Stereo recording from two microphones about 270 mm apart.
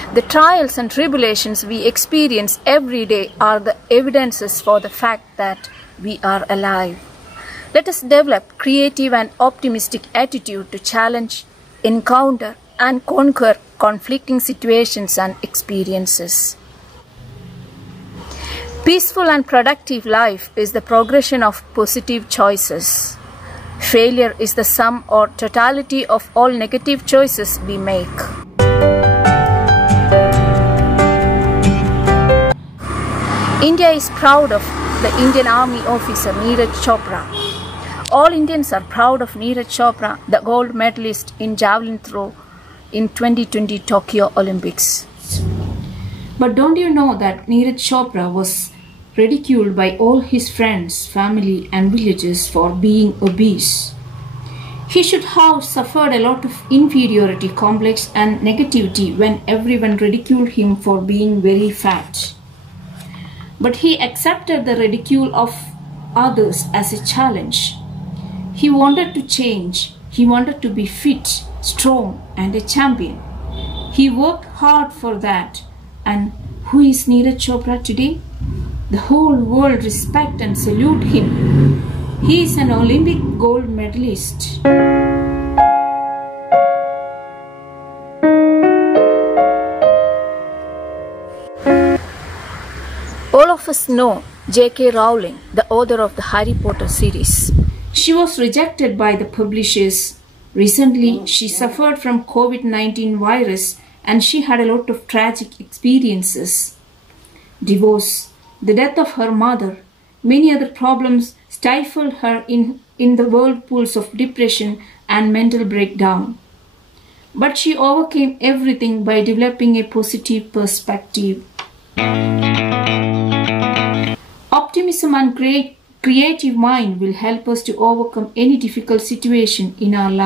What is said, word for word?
The trials and tribulations we experience every day are the evidences for the fact that we are alive. Let us develop creative and optimistic attitude to challenge, encounter, and conquer conflicting situations and experiences. Peaceful and productive life is the progression of positive choices. Failure is the sum or totality of all negative choices we make. India is proud of the Indian Army officer Neeraj Chopra. All Indians are proud of Neeraj Chopra, the gold medalist in javelin throw in twenty twenty Tokyo Olympics. But don't you know that Neeraj Chopra was ridiculed by all his friends, family and villagers for being obese? He should have suffered a lot of inferiority complex and negativity when everyone ridiculed him for being very fat. But he accepted the ridicule of others as a challenge. He wanted to change. He wanted to be fit, strong and a champion. He worked hard for that. And who is Neeraj Chopra today? The whole world respect and salute him. He is an Olympic gold medalist. All of us know J K Rowling, the author of the Harry Potter series. She was rejected by the publishers. Recently, she suffered from COVID nineteen virus and she had a lot of tragic experiences. Divorce, the death of her mother, many other problems stifled her in, in the whirlpools of depression and mental breakdown. But she overcame everything by developing a positive perspective. Optimism and great creative mind will help us to overcome any difficult situation in our life.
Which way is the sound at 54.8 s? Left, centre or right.
Right.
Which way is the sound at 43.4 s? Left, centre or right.
Centre.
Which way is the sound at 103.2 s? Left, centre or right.
Centre.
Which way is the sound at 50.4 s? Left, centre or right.
Centre.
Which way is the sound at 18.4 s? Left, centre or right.
Centre.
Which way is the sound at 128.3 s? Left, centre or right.
Centre.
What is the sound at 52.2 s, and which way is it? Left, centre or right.
A woman's voice, right.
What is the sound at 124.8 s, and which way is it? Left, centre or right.
A woman's voice, centre.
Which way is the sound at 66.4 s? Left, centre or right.
Centre.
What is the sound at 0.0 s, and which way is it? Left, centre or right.
Speech, centre.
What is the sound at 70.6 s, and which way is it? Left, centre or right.
Speech, centre.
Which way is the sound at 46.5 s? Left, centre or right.
Centre.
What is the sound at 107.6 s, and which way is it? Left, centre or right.
Speech, right.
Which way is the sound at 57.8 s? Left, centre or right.
Centre.